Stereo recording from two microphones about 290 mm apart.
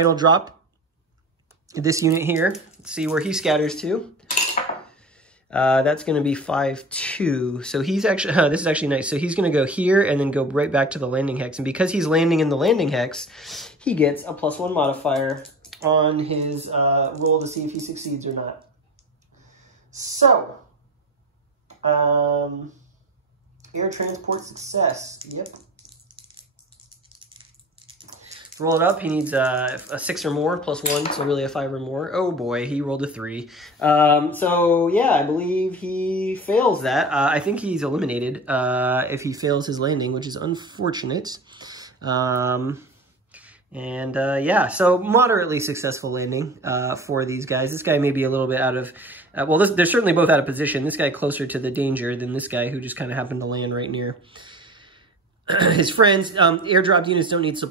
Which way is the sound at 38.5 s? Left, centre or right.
Centre.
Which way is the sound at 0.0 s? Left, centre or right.
Centre.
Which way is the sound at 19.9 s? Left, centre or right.
Right.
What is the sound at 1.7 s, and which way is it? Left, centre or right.
Speech, centre.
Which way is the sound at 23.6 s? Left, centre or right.
Right.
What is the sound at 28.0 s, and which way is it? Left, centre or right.
Speech, centre.